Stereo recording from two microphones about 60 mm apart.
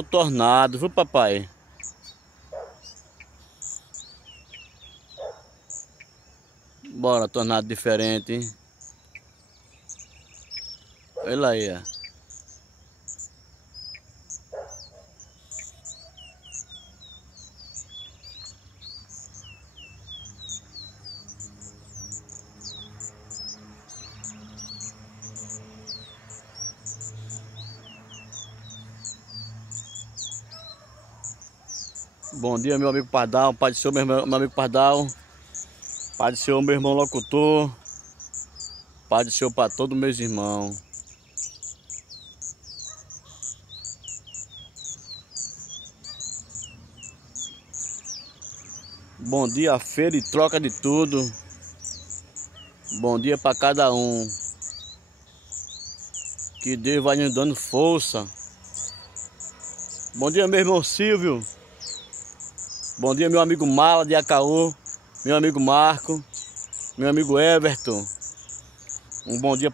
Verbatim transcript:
Tornado, viu, papai? Bora, tornado diferente, hein? Olha aí, ó. Bom dia, meu amigo Pardal, Pai do Senhor, meu, irmão, meu amigo Pardal, Pai do Senhor, meu irmão locutor, Pai do Senhor para todos meus irmãos. Bom dia, feira e troca de tudo. Bom dia para cada um. Que Deus vai nos dando força. Bom dia, meu irmão Silvio. Bom dia, meu amigo Mala de Acaú, meu amigo Marco, meu amigo Everton. Um bom dia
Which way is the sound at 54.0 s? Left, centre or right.
Right.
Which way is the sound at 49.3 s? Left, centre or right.
Right.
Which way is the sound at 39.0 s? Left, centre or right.
Right.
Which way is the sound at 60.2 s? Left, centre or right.
Right.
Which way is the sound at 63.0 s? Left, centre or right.
Right.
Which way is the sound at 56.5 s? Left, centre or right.
Right.